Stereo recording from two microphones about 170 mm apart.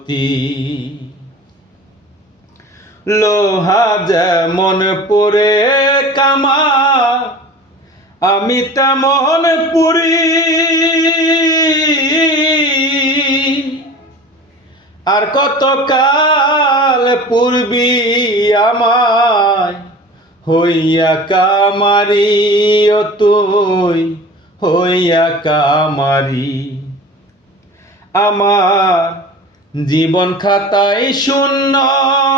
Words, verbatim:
লোহা যেমন পুরে কামা আমি তেমন পুরি, আর কত কাল পূর্বী আমায় হইয়া কামারি, ও তুই হইয়া কামারি। আমার জীবন খাতায় শূন্য।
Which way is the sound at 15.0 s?
25° left (ahead or behind).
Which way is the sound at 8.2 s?
20° left (ahead or behind).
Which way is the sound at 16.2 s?
25° left (ahead or behind).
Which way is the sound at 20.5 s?
25° left (ahead or behind).